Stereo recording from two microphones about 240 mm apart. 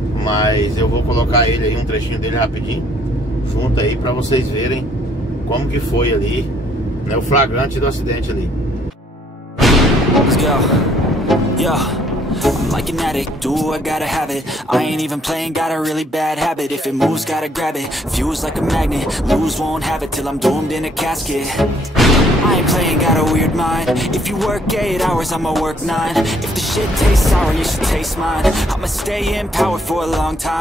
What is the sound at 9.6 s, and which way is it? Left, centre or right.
Speech, centre.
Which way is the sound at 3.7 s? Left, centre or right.
Centre.